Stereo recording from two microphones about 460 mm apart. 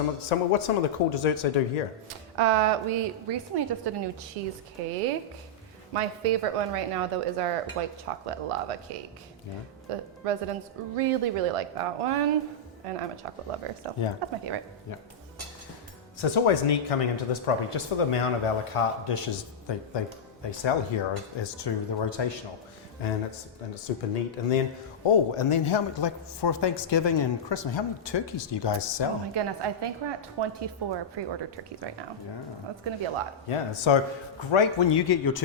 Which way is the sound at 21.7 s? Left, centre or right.
Left.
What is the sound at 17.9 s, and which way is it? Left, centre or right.
Speech, left.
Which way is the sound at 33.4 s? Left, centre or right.
Left.